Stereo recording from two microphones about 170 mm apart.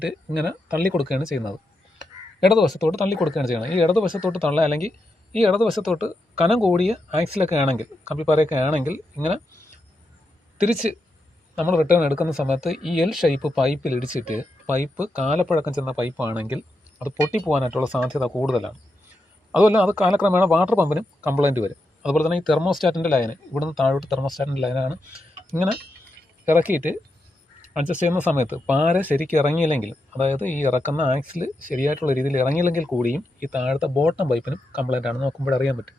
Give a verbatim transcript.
ഇങ്ങനെ തള്ളി കൊടുക്കുകയാണ് ചെയ്യുന്നത്. ഇടതുവശത്തോട്ട് തള്ളി കൊടുക്കുകയാണ് ചെയ്യുന്നത്. ഈ ഇടതുവശത്തോട്ട് തള്ള അല്ലെങ്കിൽ ഈ ഇടതുവശത്തോട്ട് കനം കൂടിയ ആക്സിലൊക്കെ ആണെങ്കിൽ, കമ്പിപ്പാറയൊക്കെ ആണെങ്കിൽ ഇങ്ങനെ തിരിച്ച് നമ്മൾ റിട്ടേൺ എടുക്കുന്ന സമയത്ത് ഈ എൽ ഷേപ്പ് പൈപ്പിൽ ഇടിച്ചിട്ട് പൈപ്പ് കാലപ്പഴക്കം ചെന്ന പൈപ്പാണെങ്കിൽ അത് പൊട്ടിപ്പോകാനായിട്ടുള്ള സാധ്യത കൂടുതലാണ്. അതുമല്ല അത് കാലക്രമേണ വാട്ടർ പമ്പിനും കംപ്ലയിൻറ്റ് വരും. അതുപോലെ തന്നെ ഈ തെർമോസ്റ്റാറ്റിൻ്റെ ലൈന്, ഇവിടുന്ന് താഴോട്ട് തെർമോസ്റ്റാറ്റിൻ്റെ ലൈനാണ് ഇങ്ങനെ ഇറക്കിയിട്ട് അഡ്ജസ്റ്റ് ചെയ്യുന്ന സമയത്ത് പാര ശരിക്കും ഇറങ്ങിയില്ലെങ്കിലും, അതായത് ഈ ഇറക്കുന്ന ആക്സിൽ ശരിയായിട്ടുള്ള രീതിയിൽ ഇറങ്ങിയില്ലെങ്കിൽ കൂടിയും ഈ താഴത്തെ ബോട്ടം പൈപ്പിനും കംപ്ലയിൻ്റ് ആണെന്ന് നോക്കുമ്പോൾ അറിയാൻ പറ്റും.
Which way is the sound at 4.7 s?
40° right (ahead or behind).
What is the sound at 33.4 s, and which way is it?
A man's voice, 5° right (ahead or behind).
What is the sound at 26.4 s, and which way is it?
A man's voice, 10° right (ahead or behind).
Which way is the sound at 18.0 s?
5° right (ahead or behind).